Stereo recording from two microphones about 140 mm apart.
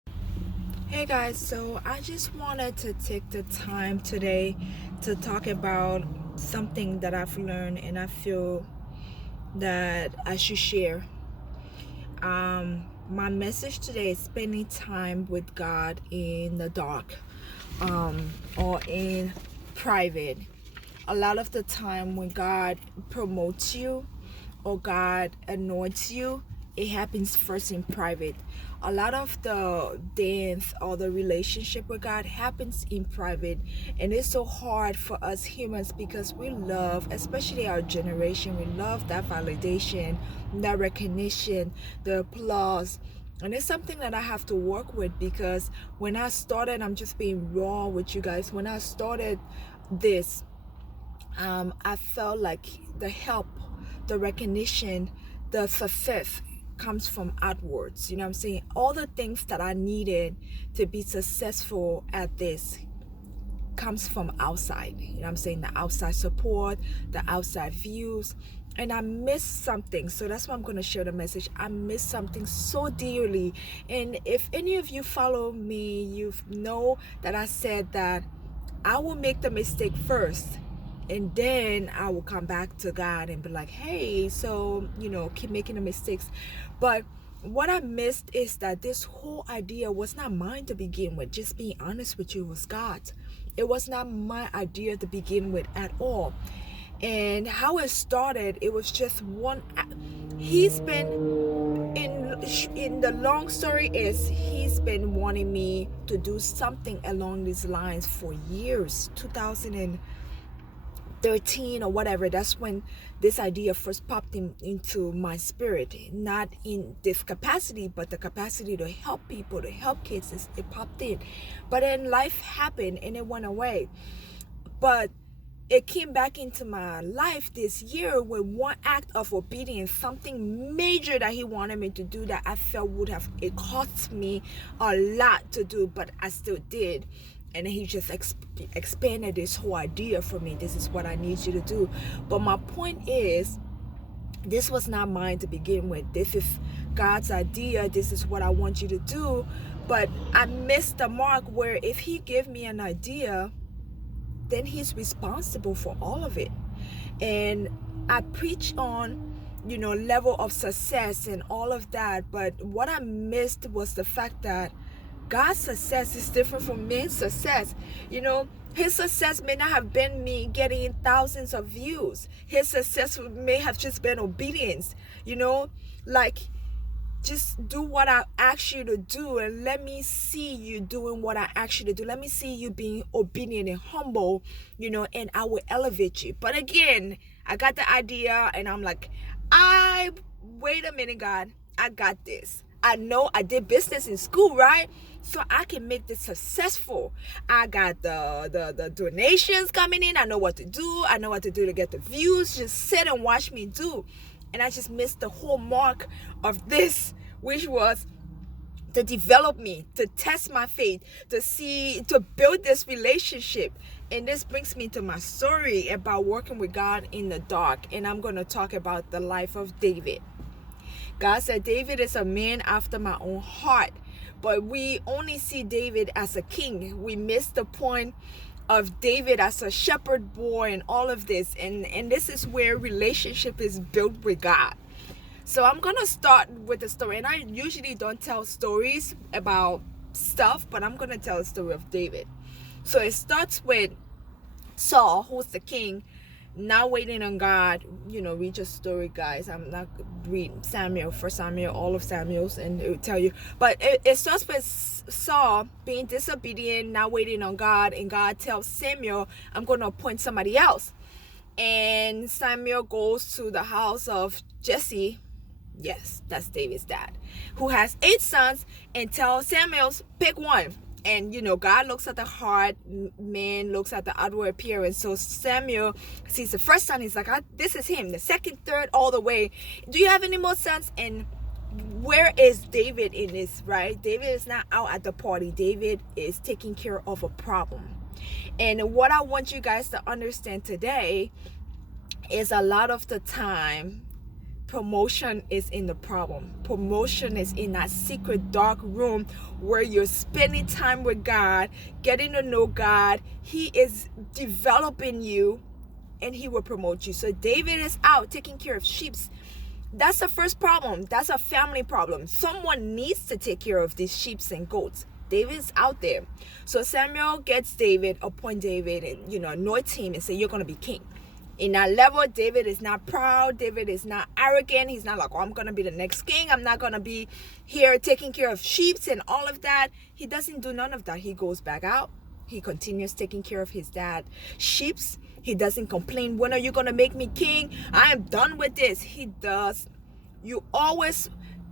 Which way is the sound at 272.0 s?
90° right.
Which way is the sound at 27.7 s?
10° right (ahead or behind).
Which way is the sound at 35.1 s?
35° right (ahead or behind).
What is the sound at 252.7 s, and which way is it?
Speech, 10° right (ahead or behind).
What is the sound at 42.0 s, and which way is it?
Speech, 75° right (ahead or behind).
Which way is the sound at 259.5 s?
80° right.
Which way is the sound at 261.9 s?
70° right (ahead or behind).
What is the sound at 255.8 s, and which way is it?
Speech, 10° right (ahead or behind).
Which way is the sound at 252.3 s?
30° right (ahead or behind).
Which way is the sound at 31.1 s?
10° right (ahead or behind).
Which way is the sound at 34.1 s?
10° right (ahead or behind).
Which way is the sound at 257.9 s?
10° right (ahead or behind).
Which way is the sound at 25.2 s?
10° right (ahead or behind).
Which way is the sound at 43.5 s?
10° right (ahead or behind).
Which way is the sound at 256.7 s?
90° right.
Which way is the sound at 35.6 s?
10° right (ahead or behind).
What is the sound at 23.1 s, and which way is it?
Speech, 15° right (ahead or behind).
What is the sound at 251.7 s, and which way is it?
Speech, 10° right (ahead or behind).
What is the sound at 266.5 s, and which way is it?
Speech, 10° right (ahead or behind).